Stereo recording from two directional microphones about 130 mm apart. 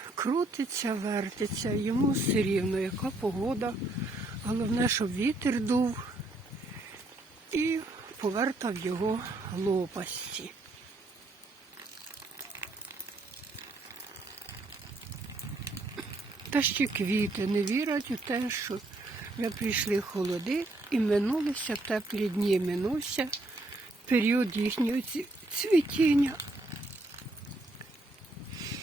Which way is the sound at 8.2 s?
30° right (ahead or behind).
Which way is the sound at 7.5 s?
20° right (ahead or behind).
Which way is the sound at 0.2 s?
25° right (ahead or behind).